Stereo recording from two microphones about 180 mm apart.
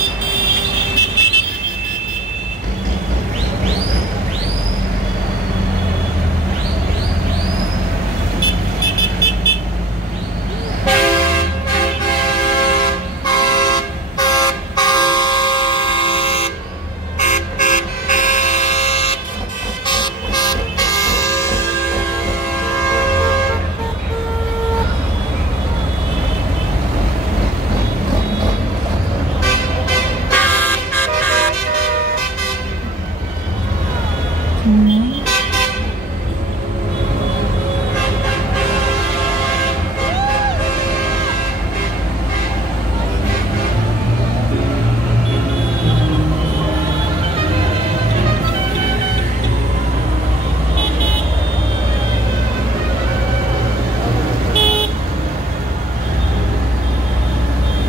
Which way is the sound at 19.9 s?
25° left (ahead or behind).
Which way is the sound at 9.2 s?
15° left (ahead or behind).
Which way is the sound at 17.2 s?
45° left (ahead or behind).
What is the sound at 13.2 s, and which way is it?
Vehicle, 25° left (ahead or behind).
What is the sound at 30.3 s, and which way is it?
Vehicle, 10° left (ahead or behind).